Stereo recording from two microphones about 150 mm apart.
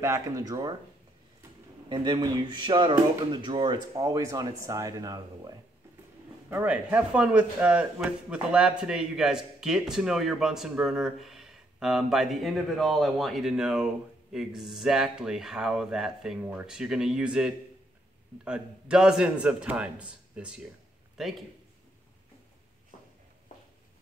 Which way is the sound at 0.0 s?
20° right (ahead or behind).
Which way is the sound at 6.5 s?
10° right (ahead or behind).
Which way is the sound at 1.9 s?
30° right (ahead or behind).